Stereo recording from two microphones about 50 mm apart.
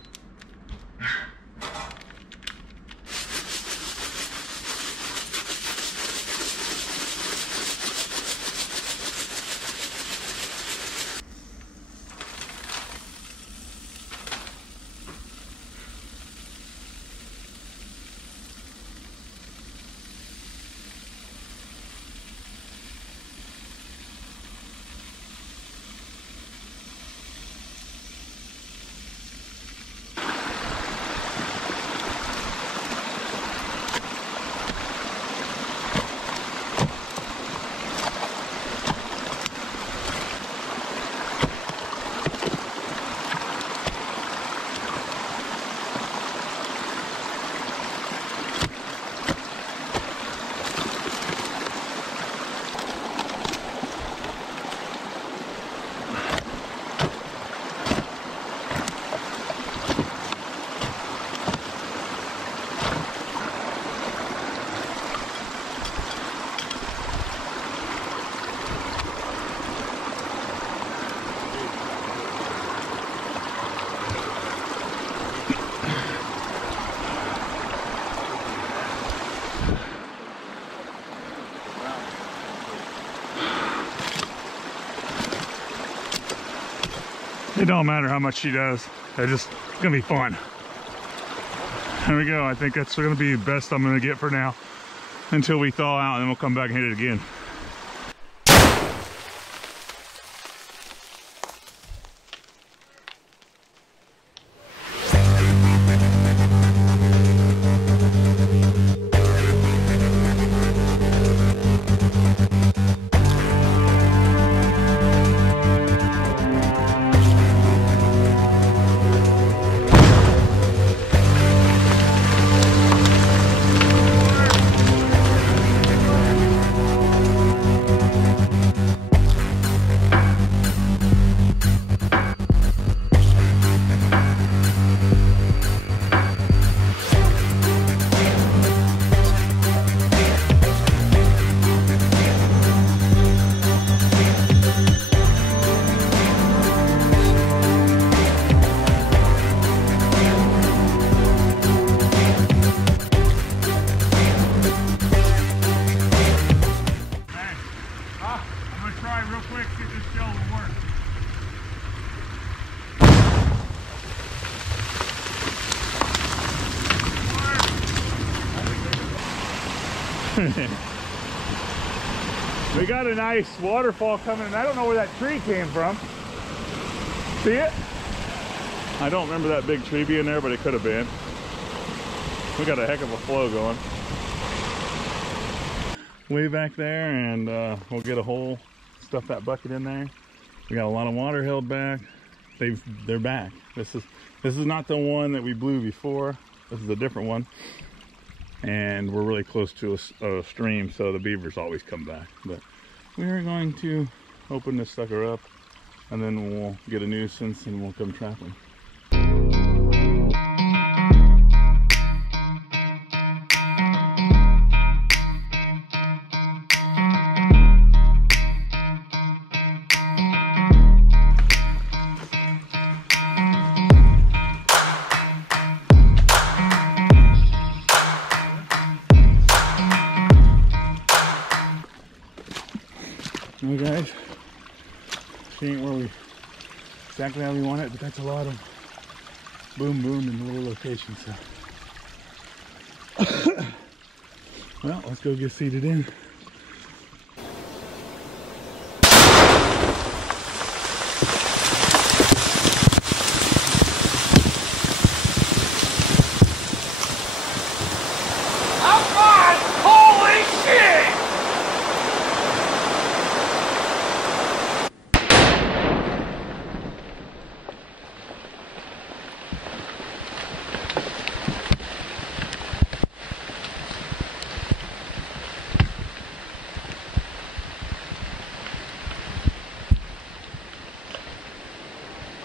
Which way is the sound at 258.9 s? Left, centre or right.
Centre.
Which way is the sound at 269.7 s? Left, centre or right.
Right.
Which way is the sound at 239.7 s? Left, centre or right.
Centre.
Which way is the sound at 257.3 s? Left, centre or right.
Centre.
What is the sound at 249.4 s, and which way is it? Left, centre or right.
Rain, centre.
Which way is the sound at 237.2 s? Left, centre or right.
Centre.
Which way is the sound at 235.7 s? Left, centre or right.
Centre.